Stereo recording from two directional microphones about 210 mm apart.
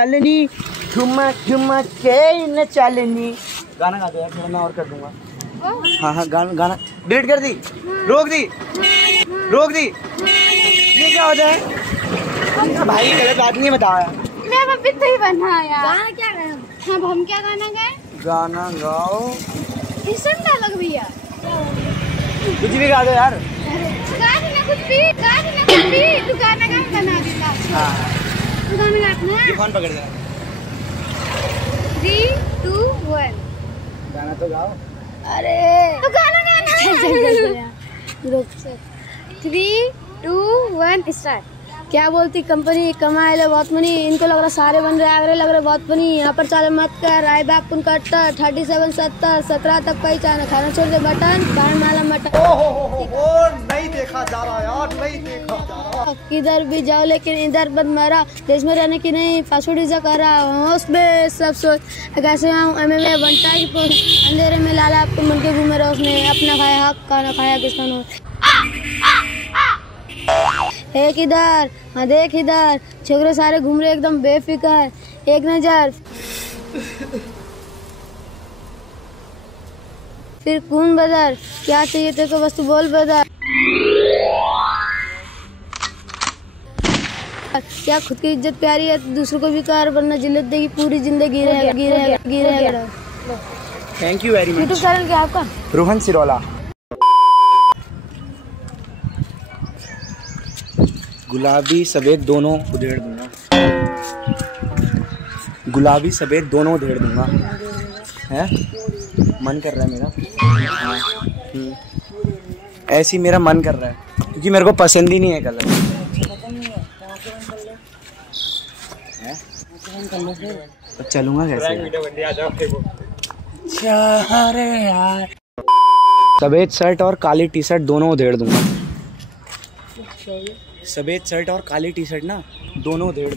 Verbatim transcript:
चालनी ठुमक ठुमक के न चालनी। गाना गा दो यार, थोड़ा मैं और कर दूंगा। हाँ हाँ गाना गाना डिलीट कर दी, रोक दी रोक दी। ये क्या होता है भाई? गलत बात नहीं बताया। मैं अभी तो ही बनाया। गाना क्या गाया? हाँ हम क्या गाना गाए? गाना गाओ। इसमें डायलॉग भैया कुछ भी गा दो यार। गाना ना कुछ भी, गाना ना कुछ भी। तू गाना गा बना देगा। हाँ तू गाना गाना। ये फोन पकड़ दे। Three to one. गाना तो गाओ। अरे तो गाना गाना। Three to one start. क्या बोलती कंपनी कमाए लो बहुत मनी, इनको लग रहा सारे बन रहे आगरे लग रहे बहुत मनी। यहाँ पर चाले मत कर आई बैक पुन कट्टर थर्टी सेवन सत्तर सत्रह तक पहचाना खाना छोड़ दे बटन बाहर माला मटन। ओ हो हो हो हो नहीं देखा जा रहा यार, नहीं देखा जा रहा। किधर भी जाओ लेकिन इधर बद मारा, देश में रहने की नहीं फास्ट वीजा करा। होश में सब सोच कैसे आऊँ M M A one type अंधेरे में लाला आपको मन के घूमे रहा उसने अपना खाया हक खाना खाया किसका नो। एक इधर हाँ देख इधर छोकरे सारे घूम रहे एकदम बेफिकर। एक नजर फिर कौन बदर क्या चाहिए तेरे को बस तू बोल बदर। क्या खुद की इज्जत प्यारी है दूसरों को भी कार वरना जिल्लत देगी पूरी जिंदगी रहेगा गिरेगा गिरेगा। Thank you very much. YouTube channel क्या आपका? रोहन सिरोला। गुलाबी सफेद दोनों उधेड़ दूंगा, गुलाबी सफेद दोनों उधेड़ दूंगा। है मन कर रहा है मेरा। ऐसी मेरा मन कर रहा है क्योंकि मेरे को पसंद ही नहीं है कलर। तो चलूंगा कैसे? यार सफेद शर्ट और काली टी शर्ट दोनों उधेड़ दूंगा। सफेद शर्ट और काली टी शर्ट ना दोनों उधेड़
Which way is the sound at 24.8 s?
45° left (ahead or behind).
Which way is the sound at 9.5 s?
5° left (ahead or behind).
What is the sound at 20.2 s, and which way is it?
Speech, 20° left (ahead or behind).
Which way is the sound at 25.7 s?
Centre (ahead or behind).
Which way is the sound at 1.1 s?
15° right (ahead or behind).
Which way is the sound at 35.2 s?
40° left (ahead or behind).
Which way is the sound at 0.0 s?
45° left (ahead or behind).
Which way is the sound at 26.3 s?
35° left (ahead or behind).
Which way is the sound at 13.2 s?
35° right (ahead or behind).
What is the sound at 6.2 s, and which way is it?
Speech, 20° right (ahead or behind).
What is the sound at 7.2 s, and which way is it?
Speech, 15° left (ahead or behind).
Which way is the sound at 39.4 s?
30° left (ahead or behind).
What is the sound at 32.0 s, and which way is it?
Speech, 45° left (ahead or behind).